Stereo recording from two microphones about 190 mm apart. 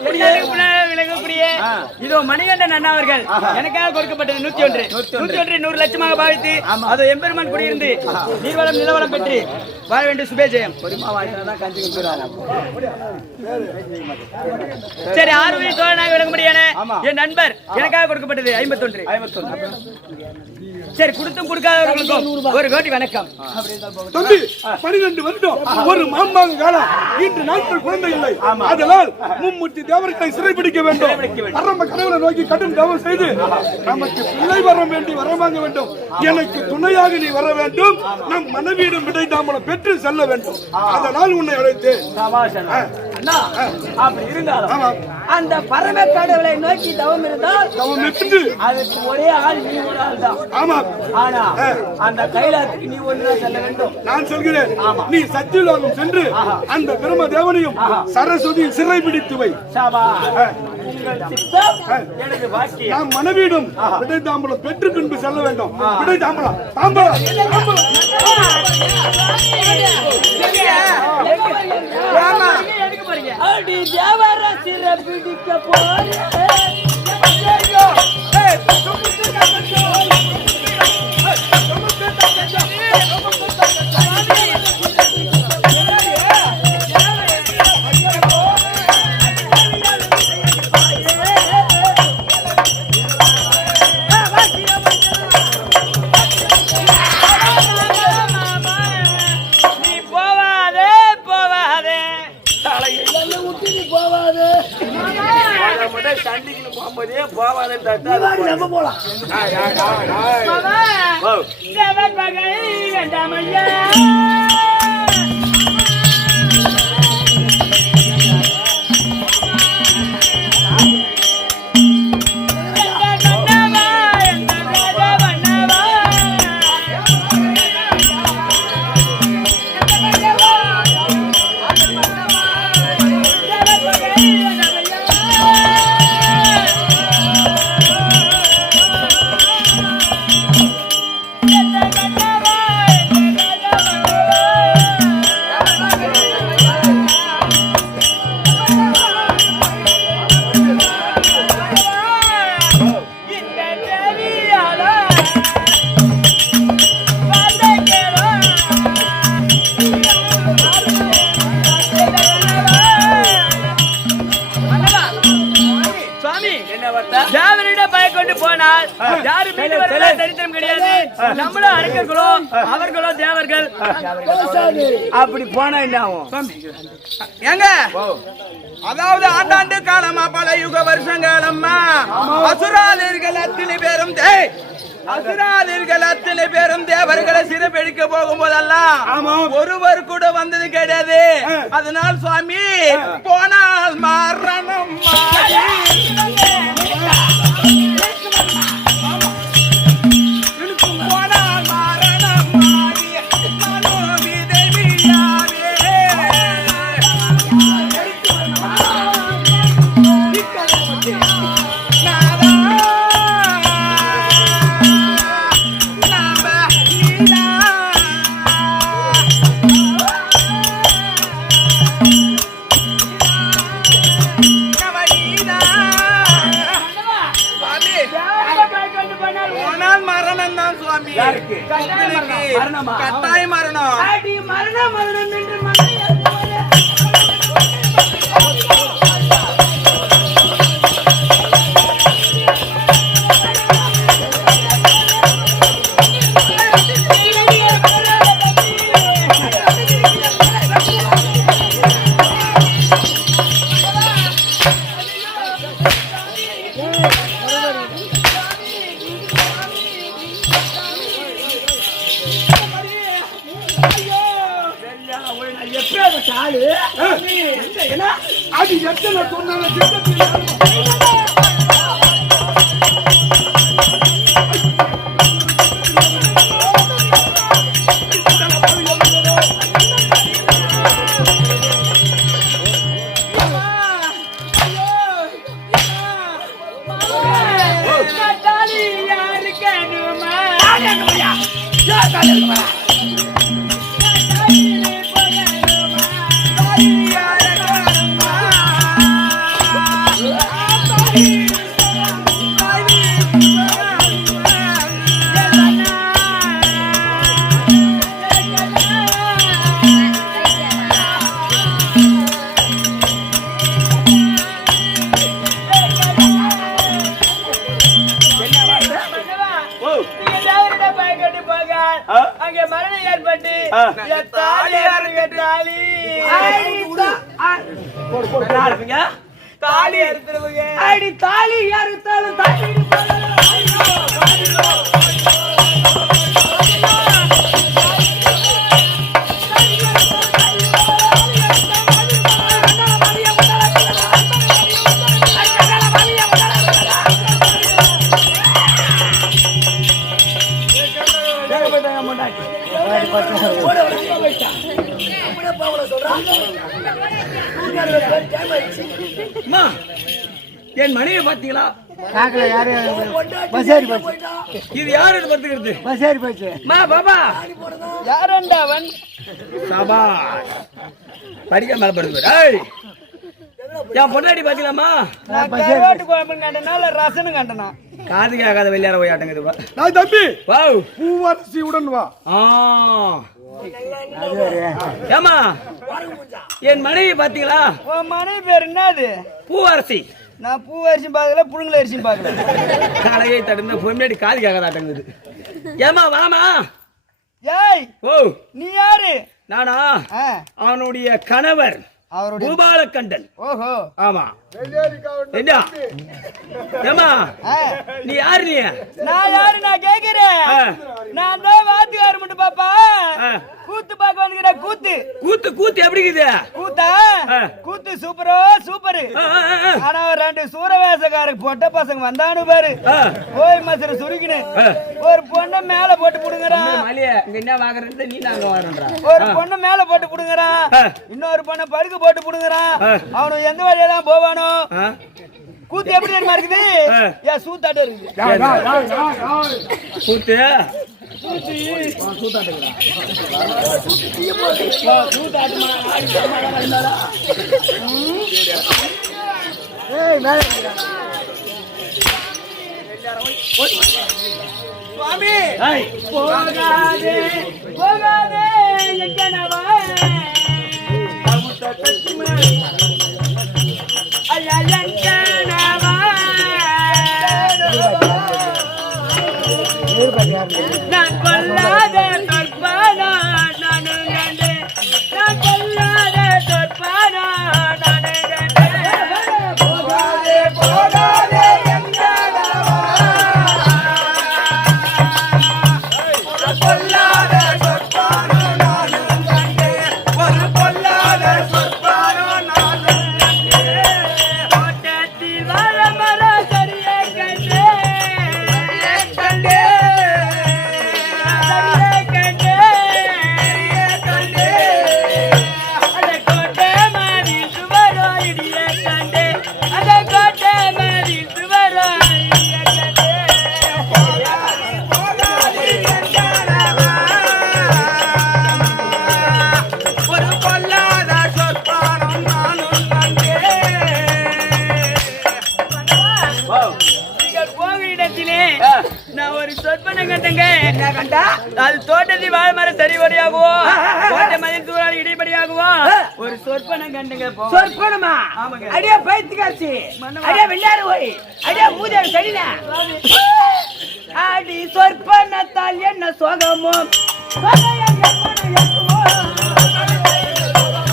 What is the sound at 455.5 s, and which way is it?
Speech, 5° left (ahead or behind).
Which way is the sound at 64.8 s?
Centre (ahead or behind).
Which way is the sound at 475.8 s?
Centre (ahead or behind).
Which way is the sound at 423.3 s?
20° left (ahead or behind).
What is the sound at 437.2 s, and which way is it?
A man's voice, 20° left (ahead or behind).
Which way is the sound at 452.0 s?
15° right (ahead or behind).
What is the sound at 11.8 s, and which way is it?
A man's voice, centre (ahead or behind).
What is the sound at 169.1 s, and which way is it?
Speech, 10° left (ahead or behind).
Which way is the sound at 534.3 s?
5° left (ahead or behind).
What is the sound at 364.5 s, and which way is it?
Speech, 60° left (ahead or behind).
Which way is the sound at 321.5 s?
20° right (ahead or behind).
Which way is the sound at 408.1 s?
60° left (ahead or behind).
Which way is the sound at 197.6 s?
10° right (ahead or behind).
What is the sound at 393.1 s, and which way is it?
A man's voice, 55° left (ahead or behind).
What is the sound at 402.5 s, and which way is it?
A man's voice, 60° left (ahead or behind).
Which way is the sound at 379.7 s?
Centre (ahead or behind).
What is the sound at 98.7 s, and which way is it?
Music, 10° right (ahead or behind).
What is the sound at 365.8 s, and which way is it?
A man's voice, 20° right (ahead or behind).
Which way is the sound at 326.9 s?
10° left (ahead or behind).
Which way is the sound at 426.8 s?
55° left (ahead or behind).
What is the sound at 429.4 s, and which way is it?
A man's voice, 20° left (ahead or behind).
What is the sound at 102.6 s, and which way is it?
Music, 5° right (ahead or behind).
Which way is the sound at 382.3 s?
55° left (ahead or behind).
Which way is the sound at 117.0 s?
Centre (ahead or behind).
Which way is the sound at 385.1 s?
60° left (ahead or behind).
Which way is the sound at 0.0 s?
15° right (ahead or behind).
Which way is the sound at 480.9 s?
15° right (ahead or behind).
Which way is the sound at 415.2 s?
55° left (ahead or behind).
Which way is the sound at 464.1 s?
Centre (ahead or behind).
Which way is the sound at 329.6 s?
10° right (ahead or behind).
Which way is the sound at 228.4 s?
15° right (ahead or behind).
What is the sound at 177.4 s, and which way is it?
Speech, 5° right (ahead or behind).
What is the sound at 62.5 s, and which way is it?
Speech, 20° right (ahead or behind).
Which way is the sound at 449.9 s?
20° right (ahead or behind).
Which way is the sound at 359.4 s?
55° left (ahead or behind).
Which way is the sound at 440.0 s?
50° left (ahead or behind).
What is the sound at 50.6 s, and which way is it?
Speech, centre (ahead or behind).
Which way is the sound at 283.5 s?
25° right (ahead or behind).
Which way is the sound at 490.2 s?
15° right (ahead or behind).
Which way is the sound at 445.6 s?
30° left (ahead or behind).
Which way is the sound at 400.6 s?
55° left (ahead or behind).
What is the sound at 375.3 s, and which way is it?
A man's voice, 20° left (ahead or behind).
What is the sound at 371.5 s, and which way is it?
Speech, 60° left (ahead or behind).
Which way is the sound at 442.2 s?
65° left (ahead or behind).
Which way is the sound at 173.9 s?
25° left (ahead or behind).